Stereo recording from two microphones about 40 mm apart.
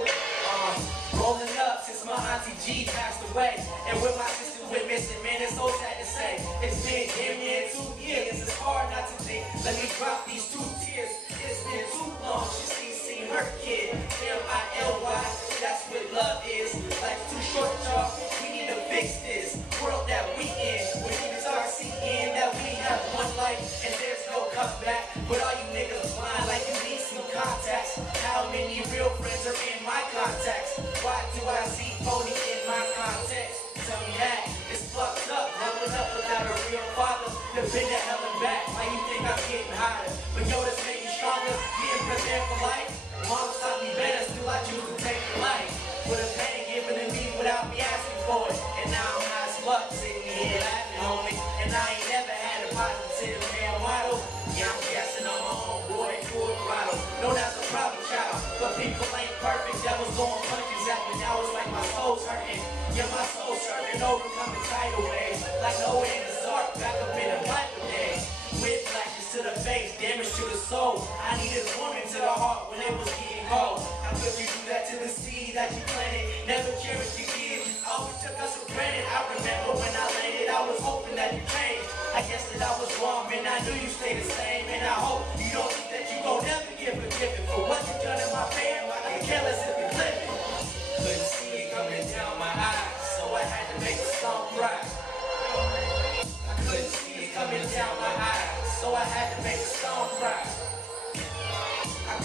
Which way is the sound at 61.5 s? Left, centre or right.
Centre.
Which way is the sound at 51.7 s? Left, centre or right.
Centre.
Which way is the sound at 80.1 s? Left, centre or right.
Centre.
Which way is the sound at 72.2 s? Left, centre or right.
Centre.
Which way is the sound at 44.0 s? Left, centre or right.
Centre.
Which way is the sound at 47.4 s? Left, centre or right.
Centre.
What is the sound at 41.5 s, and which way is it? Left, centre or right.
Music, centre.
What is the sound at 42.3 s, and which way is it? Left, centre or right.
Music, centre.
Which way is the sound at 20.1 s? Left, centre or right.
Centre.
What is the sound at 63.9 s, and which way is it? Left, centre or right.
Music, centre.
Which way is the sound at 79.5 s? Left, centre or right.
Centre.